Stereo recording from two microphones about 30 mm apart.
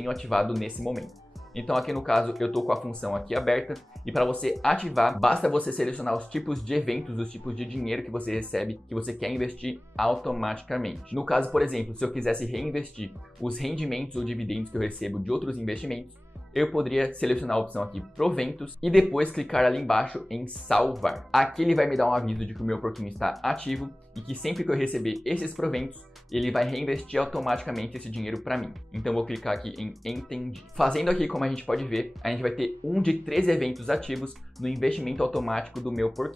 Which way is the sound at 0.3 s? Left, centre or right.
Centre.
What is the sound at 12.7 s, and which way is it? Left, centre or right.
Speech, left.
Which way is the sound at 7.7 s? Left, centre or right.
Centre.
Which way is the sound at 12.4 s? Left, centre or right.
Centre.